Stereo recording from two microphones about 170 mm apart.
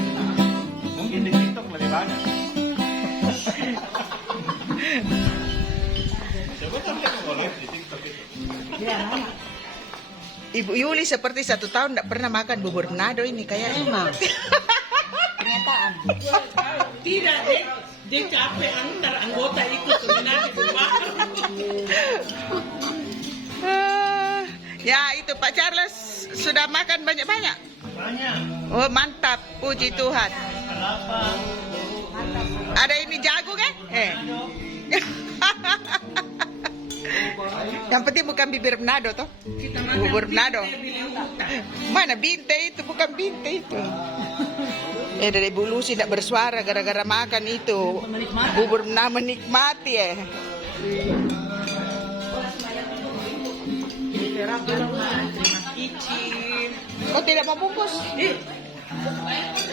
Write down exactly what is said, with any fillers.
Mungkin di TikTok lebih banyak. Coba sampai mau live di TikTok itu. Iya. Ibu Yuli seperti satu tahun tidak pernah makan bubur Manado ini kayaknya. Emang. Kenyataan. Tidak deh. Dia capek antar anggota ikut seminar di rumah. Uh, ya itu Pak Charles sudah makan banyak-banyak? Banyak. Oh mantap, puji Tuhan. Ada ini jagung eh? Eh. Yang penting bukan bibir Manado toh? Bubur Manado. Mana binte itu, bukan binte itu. Eh dari Bu Lucy tidak bersuara gara-gara makan itu bubur Manado, menikmati eh. Kau tidak mau bungkus?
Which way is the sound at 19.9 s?
25° right (ahead or behind).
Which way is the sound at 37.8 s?
20° right (ahead or behind).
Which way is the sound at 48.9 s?
10° left (ahead or behind).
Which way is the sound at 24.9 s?
5° right (ahead or behind).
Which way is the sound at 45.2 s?
5° left (ahead or behind).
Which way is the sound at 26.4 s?
Centre (ahead or behind).